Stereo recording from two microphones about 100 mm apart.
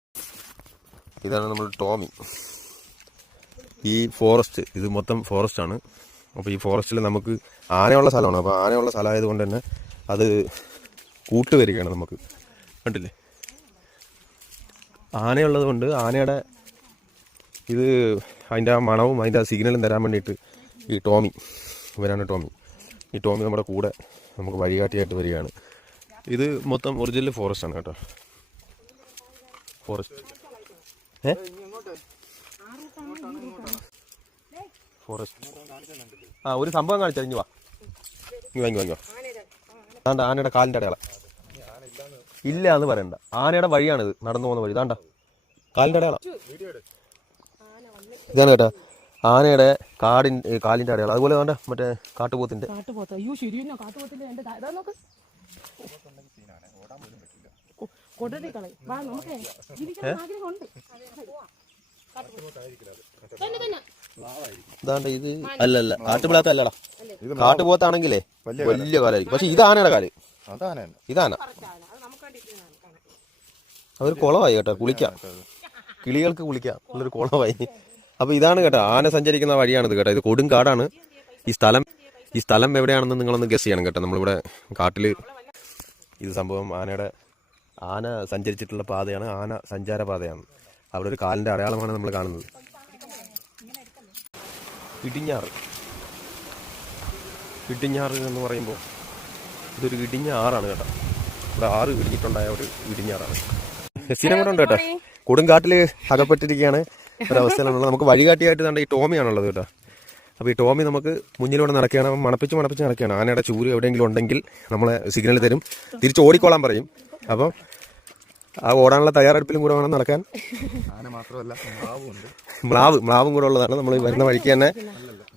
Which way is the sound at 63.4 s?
60° right (ahead or behind).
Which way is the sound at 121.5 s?
20° left (ahead or behind).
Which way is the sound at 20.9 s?
40° left (ahead or behind).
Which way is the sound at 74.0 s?
85° left.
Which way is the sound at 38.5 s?
15° left (ahead or behind).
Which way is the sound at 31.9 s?
10° left (ahead or behind).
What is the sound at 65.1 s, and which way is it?
Speech, 55° left (ahead or behind).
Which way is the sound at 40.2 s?
80° left.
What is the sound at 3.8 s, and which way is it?
Speech, 35° left (ahead or behind).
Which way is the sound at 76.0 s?
60° left (ahead or behind).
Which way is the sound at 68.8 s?
50° left (ahead or behind).